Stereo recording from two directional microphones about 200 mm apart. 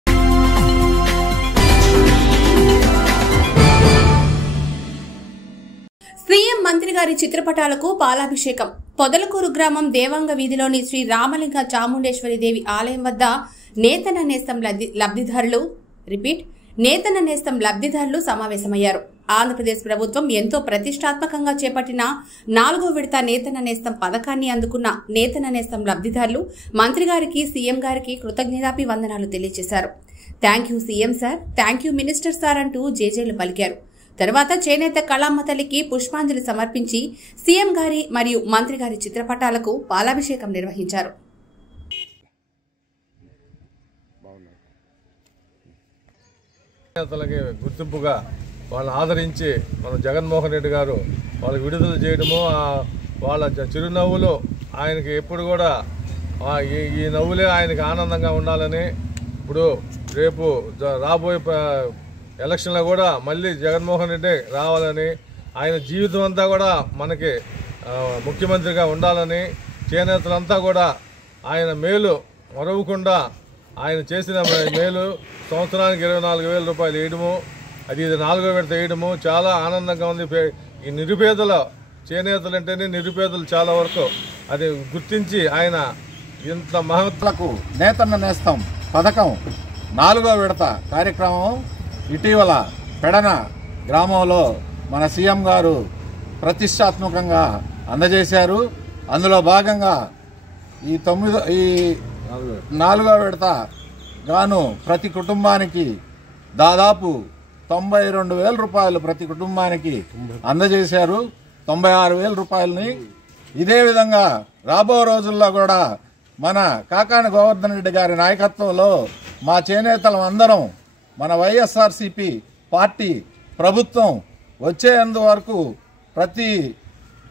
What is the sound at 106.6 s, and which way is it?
A man's voice, 10° right (ahead or behind).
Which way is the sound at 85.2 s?
5° right (ahead or behind).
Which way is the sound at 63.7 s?
5° right (ahead or behind).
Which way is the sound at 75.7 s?
5° right (ahead or behind).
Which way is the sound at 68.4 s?
5° right (ahead or behind).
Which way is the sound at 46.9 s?
5° right (ahead or behind).